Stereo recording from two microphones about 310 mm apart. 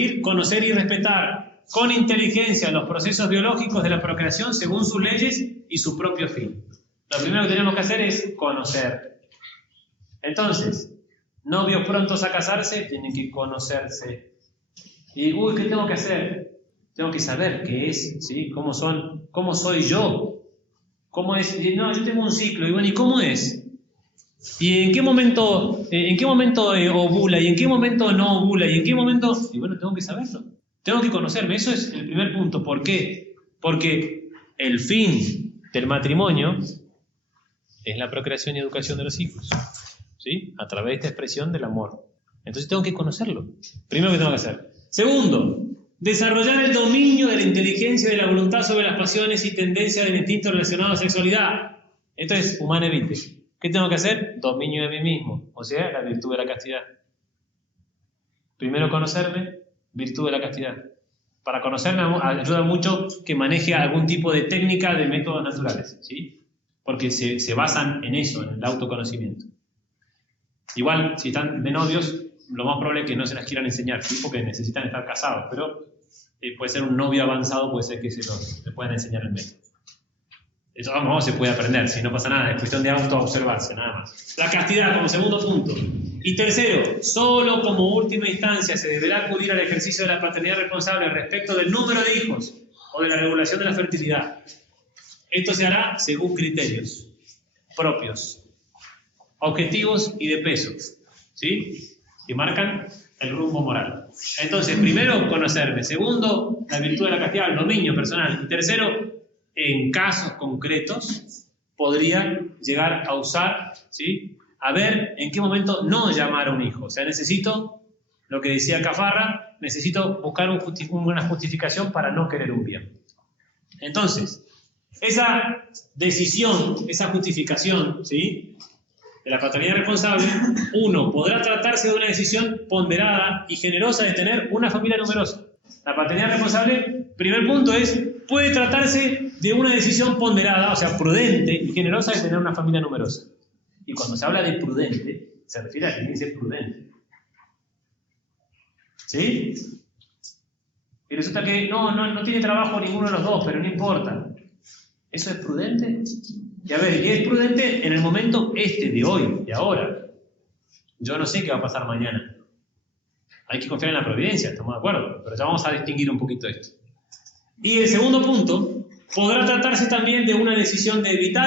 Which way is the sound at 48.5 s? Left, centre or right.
Right.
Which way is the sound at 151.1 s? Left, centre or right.
Centre.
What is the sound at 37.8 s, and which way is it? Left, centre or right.
A man's voice, centre.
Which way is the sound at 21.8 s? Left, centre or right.
Centre.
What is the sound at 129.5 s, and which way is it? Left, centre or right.
A man's voice, centre.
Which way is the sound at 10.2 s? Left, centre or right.
Centre.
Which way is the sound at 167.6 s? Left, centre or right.
Centre.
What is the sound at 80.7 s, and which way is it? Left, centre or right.
Speech, centre.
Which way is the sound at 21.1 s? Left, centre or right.
Centre.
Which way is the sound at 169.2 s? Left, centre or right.
Centre.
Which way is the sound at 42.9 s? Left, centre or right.
Centre.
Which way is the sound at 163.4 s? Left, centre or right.
Centre.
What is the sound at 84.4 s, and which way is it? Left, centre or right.
Speech, right.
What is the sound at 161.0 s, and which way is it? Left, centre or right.
A man's voice, centre.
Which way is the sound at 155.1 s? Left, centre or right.
Centre.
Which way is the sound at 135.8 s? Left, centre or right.
Centre.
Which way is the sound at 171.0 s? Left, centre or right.
Centre.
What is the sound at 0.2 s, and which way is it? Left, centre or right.
A man's voice, centre.